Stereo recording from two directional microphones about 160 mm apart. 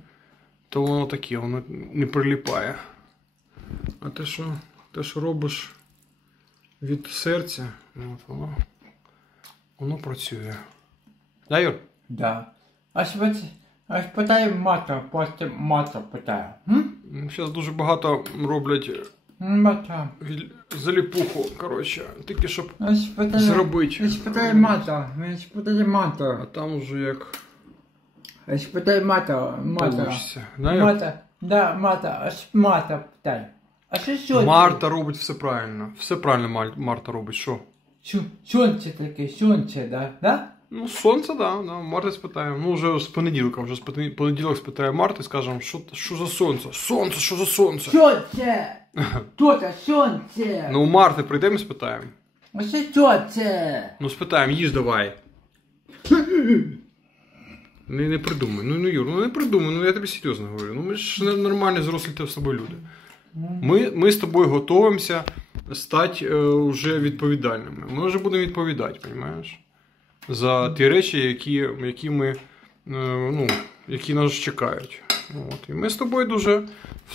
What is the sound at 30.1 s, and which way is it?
Speech, 10° right (ahead or behind).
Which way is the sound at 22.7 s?
40° right (ahead or behind).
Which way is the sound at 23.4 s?
Centre (ahead or behind).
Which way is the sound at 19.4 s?
40° right (ahead or behind).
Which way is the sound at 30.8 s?
40° right (ahead or behind).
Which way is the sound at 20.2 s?
5° right (ahead or behind).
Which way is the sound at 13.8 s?
40° right (ahead or behind).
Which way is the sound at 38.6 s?
40° right (ahead or behind).